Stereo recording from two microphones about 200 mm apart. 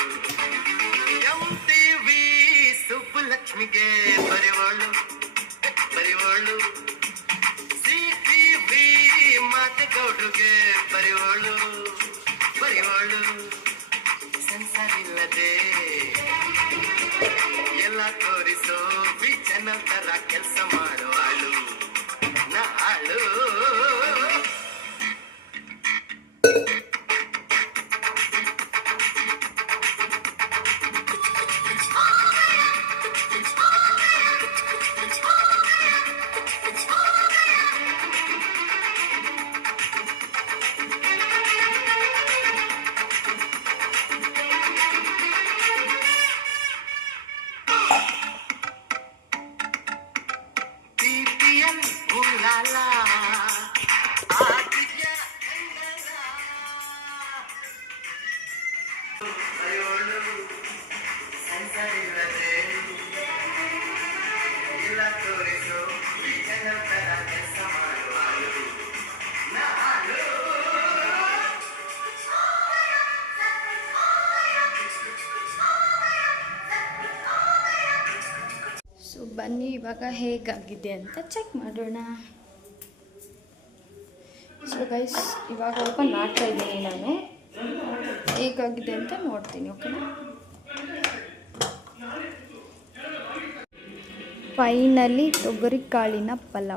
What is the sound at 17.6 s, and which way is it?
Music, 20° right (ahead or behind).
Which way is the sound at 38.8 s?
20° right (ahead or behind).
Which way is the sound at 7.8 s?
20° right (ahead or behind).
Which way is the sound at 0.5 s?
20° right (ahead or behind).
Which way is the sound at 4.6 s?
20° right (ahead or behind).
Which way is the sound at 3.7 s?
20° right (ahead or behind).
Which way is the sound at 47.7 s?
20° right (ahead or behind).